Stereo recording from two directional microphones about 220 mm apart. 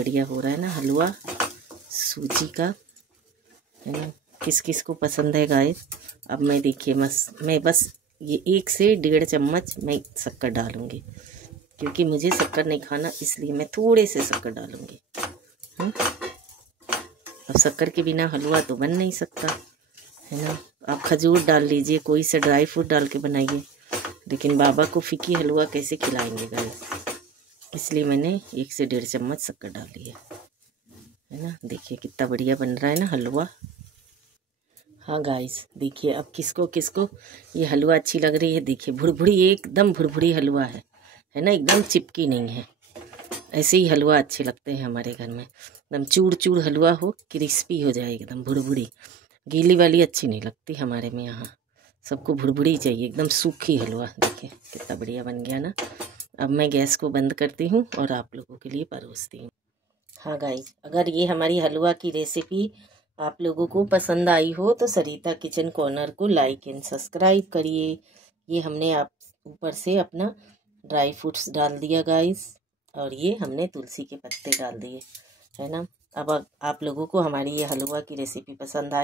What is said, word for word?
बढ़िया हो रहा है ना हलवा सूजी का, है ना। किस किस को पसंद है गाइस। अब मैं देखिए बस मैं बस ये एक से डेढ़ चम्मच मैं शक्कर डालूँगी, क्योंकि मुझे शक्कर नहीं खाना, इसलिए मैं थोड़े से शक्कर डालूँगी। अब शक्कर के बिना हलवा तो बन नहीं सकता, है ना। आप खजूर डाल लीजिए, कोई सा ड्राई फ्रूट डाल के बनाइए, लेकिन बाबा को फीकी हलवा कैसे खिलाएंगे गाइस, इसलिए मैंने एक से डेढ़ चम्मच शक्कर डाल लिया, है ना। देखिए कितना बढ़िया बन रहा है ना हलवा। हाँ गाइस देखिए, अब किसको किसको ये हलवा अच्छी लग रही है। देखिए भुरभुरी, एकदम भुरभुरी हलवा है, है ना, एकदम चिपकी नहीं है। ऐसे ही हलवा अच्छे लगते हैं हमारे घर में, एकदम चूर चूर हलवा हो, क्रिस्पी हो जाए एकदम भुरभुरी। गीली वाली अच्छी नहीं लगती हमारे में, यहाँ सबको भुरभुरी चाहिए, एकदम सूखी हलवा। देखिए कितना बढ़िया बन गया ना। अब मैं गैस को बंद करती हूँ और आप लोगों के लिए परोसती हूँ। हाँ गाइस, अगर ये हमारी हलवा की रेसिपी आप लोगों को पसंद आई हो तो सरिता किचन कॉर्नर को लाइक एंड सब्सक्राइब करिए। ये हमने आप ऊपर से अपना ड्राई फ्रूट्स डाल दिया गाइस, और ये हमने तुलसी के पत्ते डाल दिए, है ना। अब आप लोगों को हमारी ये हलवा की रेसिपी पसंद आए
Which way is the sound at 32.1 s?
45° right (ahead or behind).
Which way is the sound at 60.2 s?
15° right (ahead or behind).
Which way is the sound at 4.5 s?
35° right (ahead or behind).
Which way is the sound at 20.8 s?
40° right (ahead or behind).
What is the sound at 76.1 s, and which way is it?
Speech, 5° right (ahead or behind).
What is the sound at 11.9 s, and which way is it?
Speech, 40° right (ahead or behind).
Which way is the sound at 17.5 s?
45° right (ahead or behind).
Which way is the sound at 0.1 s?
45° right (ahead or behind).